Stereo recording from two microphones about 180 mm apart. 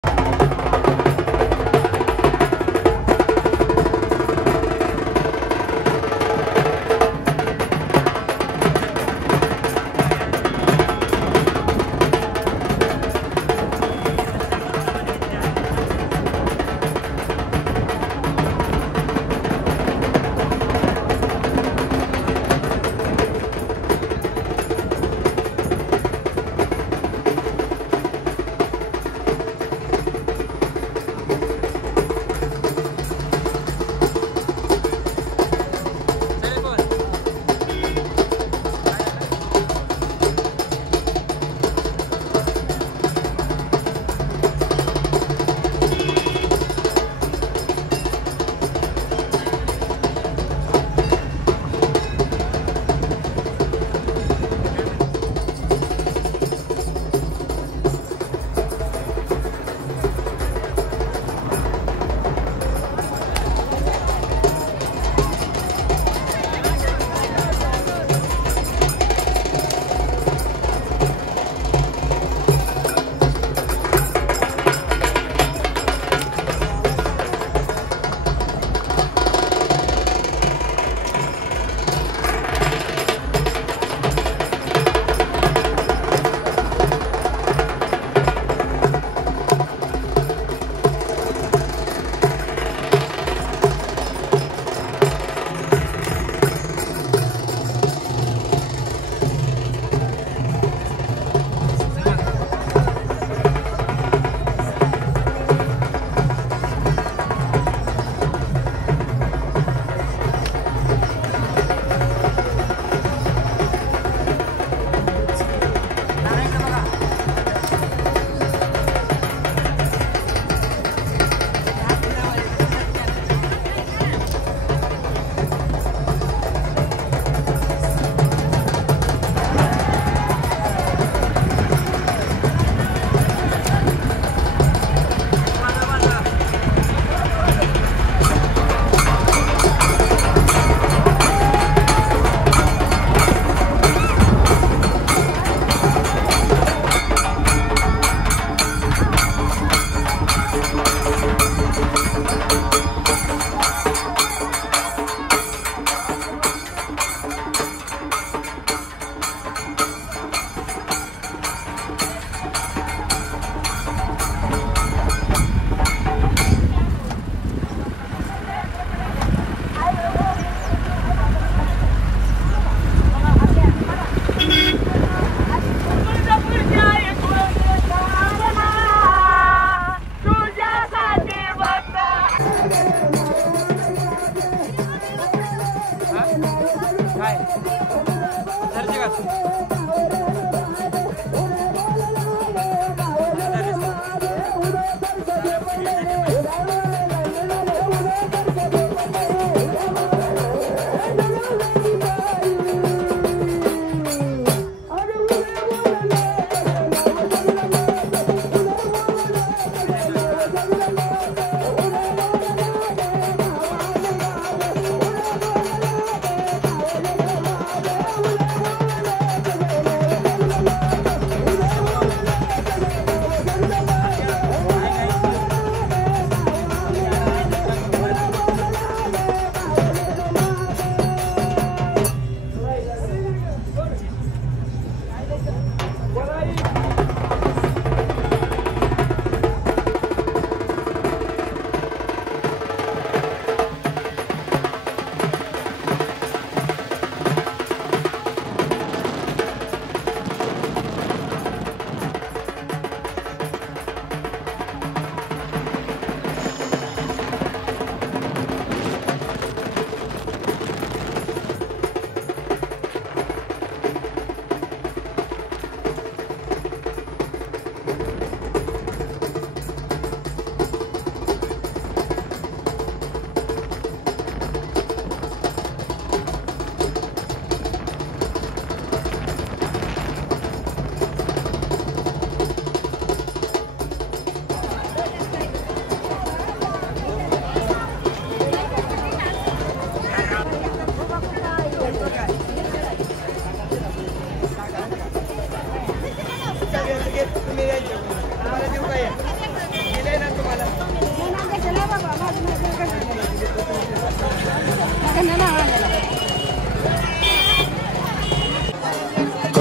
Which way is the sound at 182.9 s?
60° right (ahead or behind).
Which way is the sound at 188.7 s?
5° left (ahead or behind).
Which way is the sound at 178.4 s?
10° right (ahead or behind).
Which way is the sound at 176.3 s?
Centre (ahead or behind).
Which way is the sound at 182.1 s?
40° right (ahead or behind).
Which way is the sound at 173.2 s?
Centre (ahead or behind).